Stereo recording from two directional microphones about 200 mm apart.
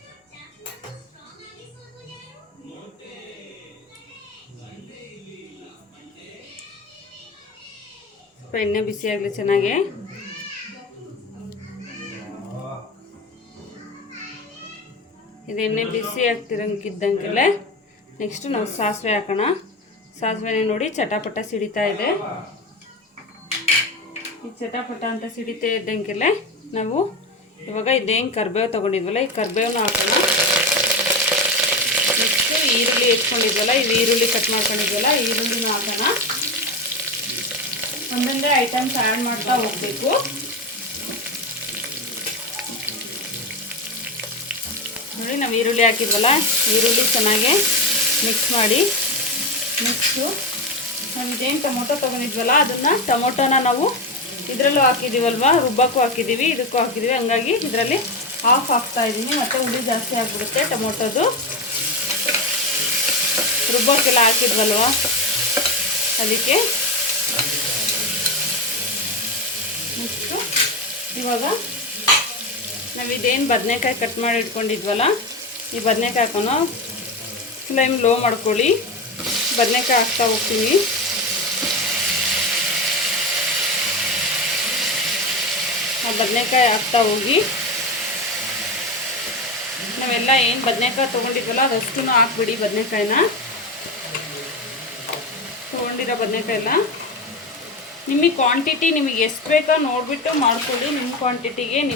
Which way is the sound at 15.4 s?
40° left (ahead or behind).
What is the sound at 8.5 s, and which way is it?
Speech, 40° left (ahead or behind).